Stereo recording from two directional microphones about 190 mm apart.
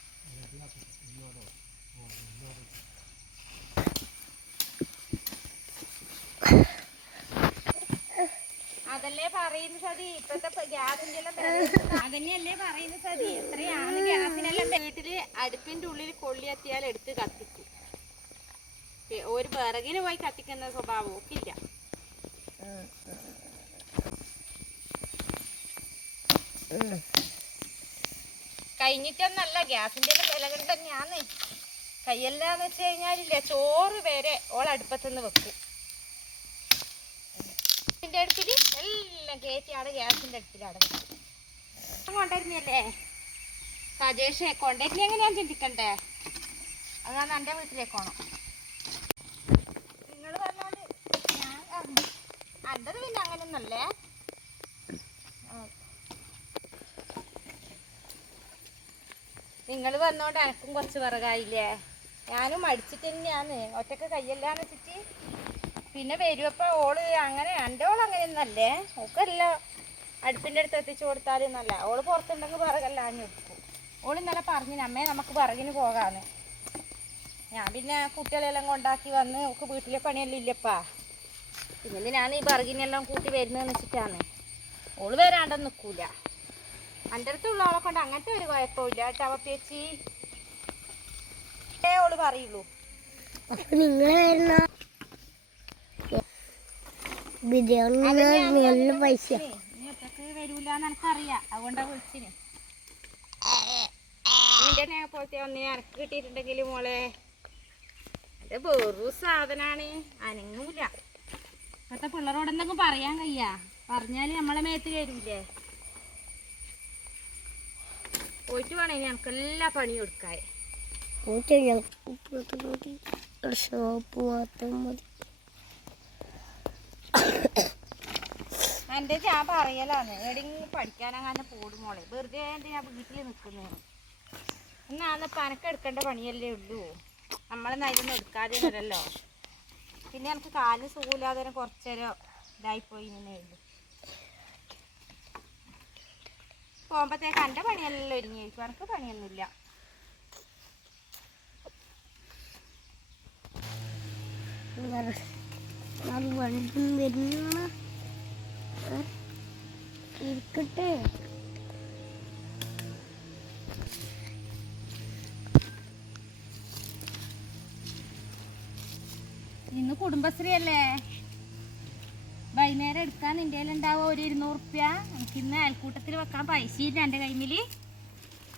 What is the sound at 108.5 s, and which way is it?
Speech, 5° right (ahead or behind).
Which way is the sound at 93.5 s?
50° right (ahead or behind).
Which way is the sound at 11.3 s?
45° right (ahead or behind).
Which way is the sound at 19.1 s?
Centre (ahead or behind).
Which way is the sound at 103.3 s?
20° right (ahead or behind).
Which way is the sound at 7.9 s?
50° right (ahead or behind).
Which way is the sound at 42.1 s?
20° right (ahead or behind).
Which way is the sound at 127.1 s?
35° right (ahead or behind).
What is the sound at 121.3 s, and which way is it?
Speech, 45° right (ahead or behind).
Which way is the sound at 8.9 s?
Centre (ahead or behind).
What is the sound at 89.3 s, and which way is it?
Speech, 10° right (ahead or behind).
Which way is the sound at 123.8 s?
15° right (ahead or behind).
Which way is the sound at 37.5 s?
Centre (ahead or behind).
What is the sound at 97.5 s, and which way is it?
Speech, 55° right (ahead or behind).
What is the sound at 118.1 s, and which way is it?
Speech, 10° right (ahead or behind).